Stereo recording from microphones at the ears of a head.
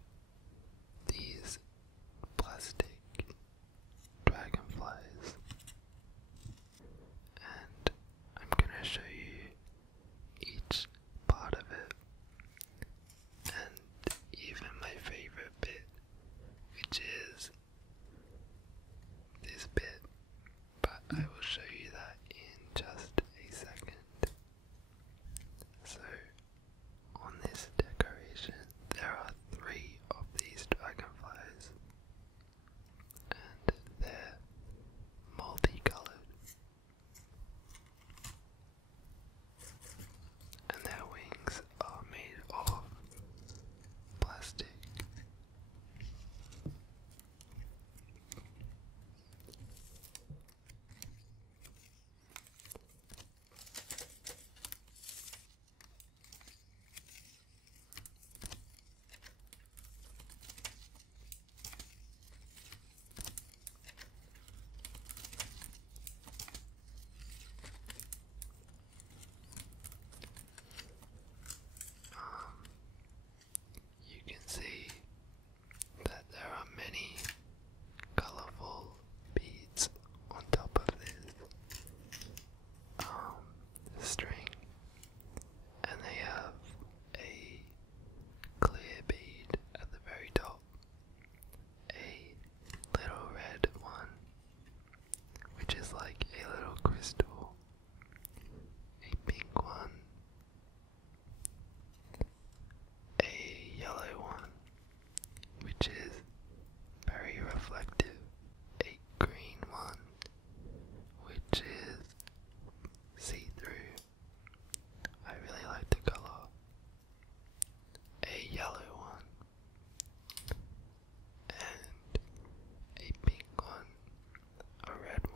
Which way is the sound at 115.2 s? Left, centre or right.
Right.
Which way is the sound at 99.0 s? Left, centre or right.
Left.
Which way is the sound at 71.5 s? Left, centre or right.
Centre.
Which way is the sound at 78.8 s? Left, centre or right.
Left.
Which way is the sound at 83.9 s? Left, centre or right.
Right.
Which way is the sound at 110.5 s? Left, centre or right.
Right.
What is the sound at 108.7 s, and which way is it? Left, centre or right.
Whispering, left.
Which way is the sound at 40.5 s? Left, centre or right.
Left.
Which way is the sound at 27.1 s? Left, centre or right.
Right.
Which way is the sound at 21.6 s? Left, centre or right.
Left.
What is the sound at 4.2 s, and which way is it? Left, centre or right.
Whispering, right.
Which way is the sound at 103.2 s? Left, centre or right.
Left.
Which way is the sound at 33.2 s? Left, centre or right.
Left.